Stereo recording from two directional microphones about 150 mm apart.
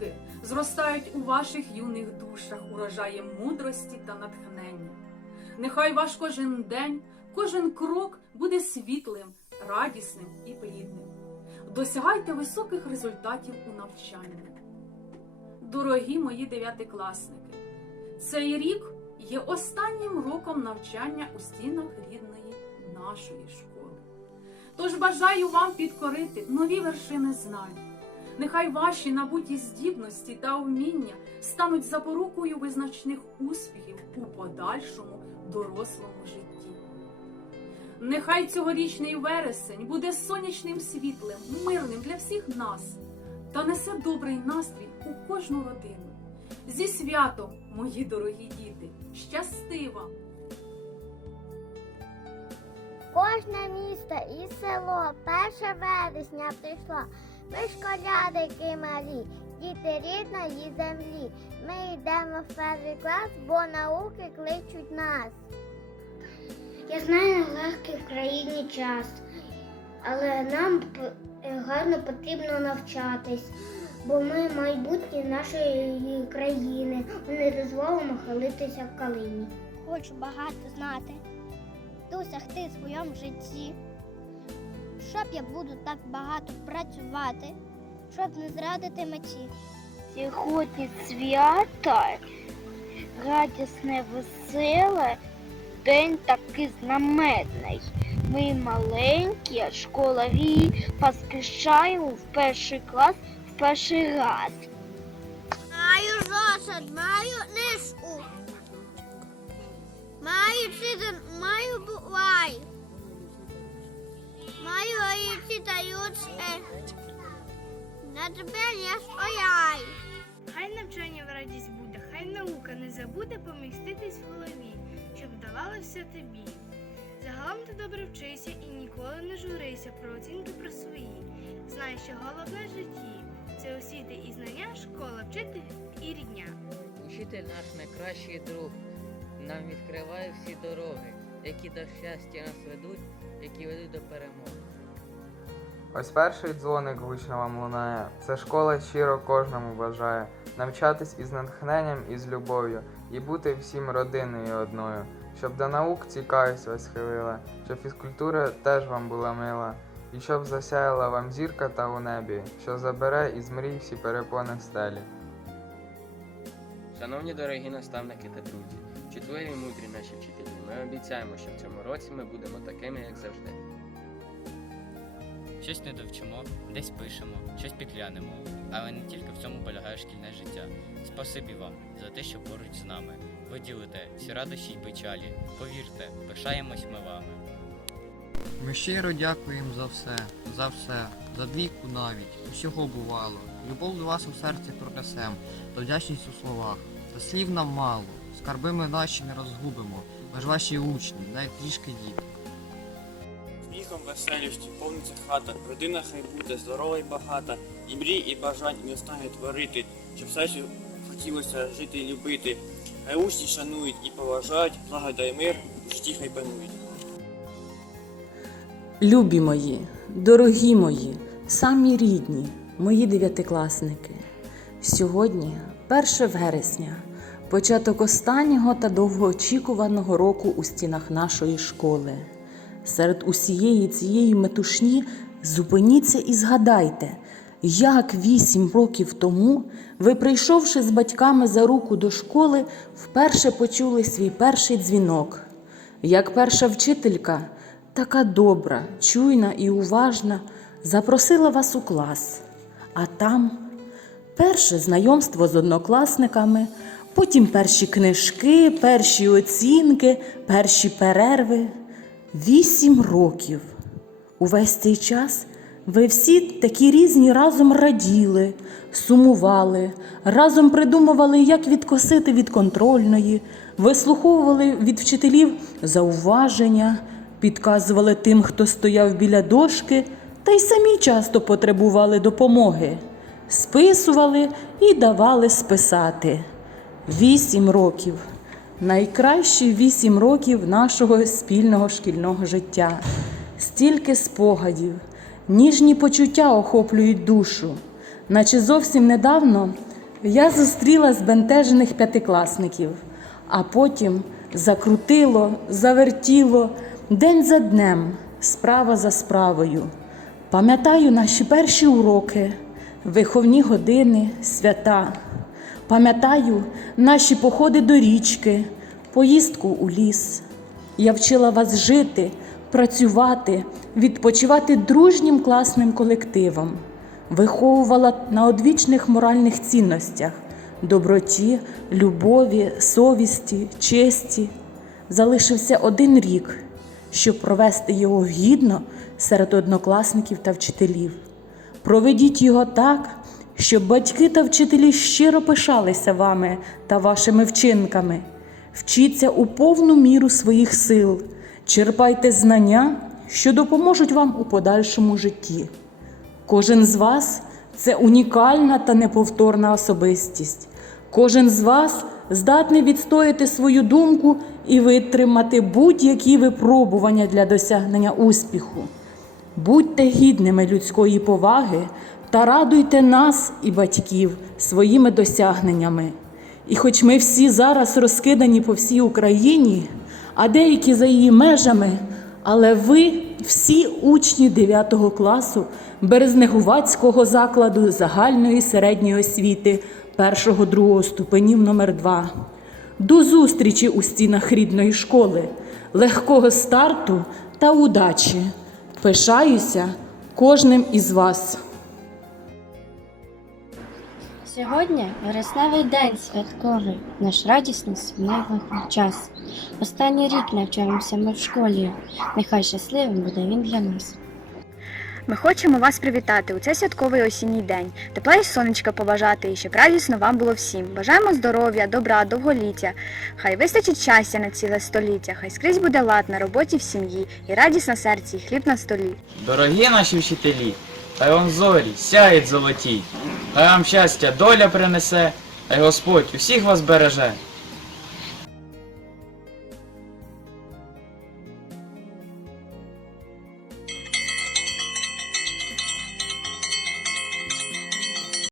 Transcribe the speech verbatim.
зростають у ваших юних душах урожаєм мудрості та натхнення. Нехай ваш кожен день, кожен крок буде світлим, радісним і плідним. Досягайте високих результатів у навчанні. Дорогі мої дев'ятикласники, цей рік є останнім роком навчання у стінах рідної нашої школи. Тож бажаю вам підкорити нові вершини знань. Нехай ваші набуті здібності та вміння стануть запорукою визначних успіхів у подальшому дорослому житті. Нехай цьогорічний вересень буде сонячним світлем, мирним для всіх нас та несе добрий настрій у кожну родину. Зі святом, мої дорогі діти! Щасти вам! Кожне місто і село перше вересня прийшло. Ми ж колядики малі, діти рідної землі. Ми йдемо в перший клас, бо науки кличуть нас. Я знаю, нелегкий в країні час, але нам гарно потрібно навчатись, бо ми майбутнє нашої країни, ми не дозволимо хилитися в калині. Хочу багато знати, досягти в своєму житті, щоб я буду так багато працювати, щоб не зрадити меті. Сьогодні свято, радісне, веселе, день такий знаменний. Ми маленькі школярі поспішаємо в перший клас в перший раз. Маю жосад, маю нишку, маю читан, маю бувай, маю і читаючи, на тебе не стояй. Хай навчання в радість буде, хай наука не забуде поміститись в голові, щоб вдавалося тобі. Загалом ти добре вчися і ніколи не журися про оцінки про свої. Знай, що головне в житті – це освіти і знання, школа, вчитель і рідня. Учитель наш найкращий друг, нам відкриває всі дороги, які до щастя нас ведуть, які ведуть до перемоги. Ось перший дзвоник гучно вам лунає, це школа щиро кожному бажає. Навчатись із натхненням і з любов'ю, і бути всім родиною одною. Щоб до наук цікавість вас схилила, щоб фізкультура теж вам була мила. І щоб засяяла вам зірка та у небі, що забере із мрій всі перепони стелі. Шановні дорогі наставники та друзі, чутливі і мудрі наші вчителі, ми обіцяємо, що в цьому році ми будемо такими, як завжди. Щось не довчимо, десь пишемо, щось підглянемо, але не тільки в цьому полягає шкільне життя. Спасибі вам за те, що поруч з нами. Ви ділите всі радощі й печалі. Повірте, пишаємось ми вами. Ми щиро дякуємо за все, за все, за двійку навіть, усього бувало. Любов до вас у серці пронесем, та вдячність у словах. Та слів нам мало, скарби ми наші не розгубимо, ми ж ваші учні, навіть трішки діти. Сміхом, веселістю повниться хата, родина хай буде здорова й багата, і мрій, і бажань не стане творити, щоб серцю хотілося жити і любити. Хай учні шанують і поважають, благодай й мир у житті хай панують. Любі мої, дорогі мої, самі рідні, мої дев'ятикласники. Сьогодні, перше вересня, початок останнього та довгоочікуваного року у стінах нашої школи. Серед усієї цієї метушні зупиніться і згадайте, як вісім років тому ви, прийшовши з батьками за руку до школи, вперше почули свій перший дзвінок. Як перша вчителька, така добра, чуйна і уважна, запросила вас у клас. А там перше знайомство з однокласниками, потім перші книжки, перші оцінки, перші перерви. Вісім років. Увесь цей час ви всі такі різні разом раділи, сумували, разом придумували, як відкосити від контрольної, вислуховували від вчителів зауваження, підказували тим, хто стояв біля дошки, та й самі часто потребували допомоги. Списували і давали списати. Вісім років. Найкращі вісім років нашого спільного шкільного життя. Стільки спогадів, ніжні почуття охоплюють душу. Наче зовсім недавно я зустріла збентежених п'ятикласників, а потім закрутило, завертіло, день за днем, справа за справою. Пам'ятаю наші перші уроки, виховні години, свята. Пам'ятаю наші походи до річки, поїздку у ліс. Я вчила вас жити, працювати, відпочивати дружнім класним колективом. Виховувала на одвічних моральних цінностях – доброті, любові, совісті, честі. Залишився один рік, щоб провести його гідно серед однокласників та вчителів. Проведіть його так, щоб батьки та вчителі щиро пишалися вами та вашими вчинками. Вчіться у повну міру своїх сил, черпайте знання, що допоможуть вам у подальшому житті. Кожен з вас – це унікальна та неповторна особистість. Кожен з вас здатний відстояти свою думку і витримати будь-які випробування для досягнення успіху. Будьте гідними людської поваги та радуйте нас і батьків своїми досягненнями. І хоч ми всі зараз розкидані по всій Україні, а деякі за її межами, але ви всі учні дев'ятого класу Березнегуватського закладу загальної середньої освіти першого-другого ступенів номер два. До зустрічі у стінах рідної школи, легкого старту та удачі. Пишаюся кожним із вас. Сьогодні вересневий день святковий, наш радісний сумний час. Останній рік навчаємося ми в школі, нехай щасливим буде він для нас. Ми хочемо вас привітати у цей святковий осінній день, тепла і сонечка побажати, і щоб радісно вам було всім. Бажаємо здоров'я, добра, довголіття, хай вистачить щастя на ціле століття, хай скрізь буде лад на роботі в сім'ї, і радість на серці, і хліб на столі. Дорогі наші вчителі, хай вам зорі сяють золоті, хай вам щастя доля принесе, хай Господь усіх вас береже.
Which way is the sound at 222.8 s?
15° left (ahead or behind).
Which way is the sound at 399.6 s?
25° left (ahead or behind).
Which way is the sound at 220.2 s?
20° left (ahead or behind).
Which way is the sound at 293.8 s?
30° left (ahead or behind).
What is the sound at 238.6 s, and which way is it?
A woman's voice, 35° left (ahead or behind).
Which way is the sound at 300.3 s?
20° left (ahead or behind).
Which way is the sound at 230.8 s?
30° left (ahead or behind).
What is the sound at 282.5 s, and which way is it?
Speech, 25° left (ahead or behind).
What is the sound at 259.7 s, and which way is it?
A woman's voice, 40° left (ahead or behind).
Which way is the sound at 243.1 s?
25° left (ahead or behind).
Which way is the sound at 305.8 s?
25° left (ahead or behind).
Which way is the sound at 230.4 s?
Centre (ahead or behind).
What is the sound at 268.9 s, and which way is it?
Speech, 30° left (ahead or behind).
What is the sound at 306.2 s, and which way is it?
A woman's voice, 40° left (ahead or behind).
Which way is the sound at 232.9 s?
35° left (ahead or behind).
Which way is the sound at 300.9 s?
40° left (ahead or behind).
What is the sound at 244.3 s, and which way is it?
A woman's voice, 40° left (ahead or behind).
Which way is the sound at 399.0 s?
40° left (ahead or behind).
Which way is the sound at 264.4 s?
50° left (ahead or behind).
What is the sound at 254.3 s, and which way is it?
A woman's voice, 65° left (ahead or behind).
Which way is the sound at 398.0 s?
55° left (ahead or behind).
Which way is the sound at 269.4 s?
35° left (ahead or behind).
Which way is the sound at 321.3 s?
35° left (ahead or behind).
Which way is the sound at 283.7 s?
45° left (ahead or behind).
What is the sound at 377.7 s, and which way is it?
A woman's voice, 40° left (ahead or behind).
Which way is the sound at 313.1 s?
35° left (ahead or behind).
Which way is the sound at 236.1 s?
45° left (ahead or behind).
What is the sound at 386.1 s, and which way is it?
A woman's voice, 30° left (ahead or behind).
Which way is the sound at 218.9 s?
25° left (ahead or behind).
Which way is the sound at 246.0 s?
30° left (ahead or behind).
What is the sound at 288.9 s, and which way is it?
A woman's voice, 35° left (ahead or behind).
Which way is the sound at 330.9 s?
35° left (ahead or behind).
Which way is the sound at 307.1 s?
50° left (ahead or behind).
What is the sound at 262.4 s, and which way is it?
A woman's voice, 55° left (ahead or behind).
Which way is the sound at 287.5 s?
50° left (ahead or behind).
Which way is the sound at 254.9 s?
45° left (ahead or behind).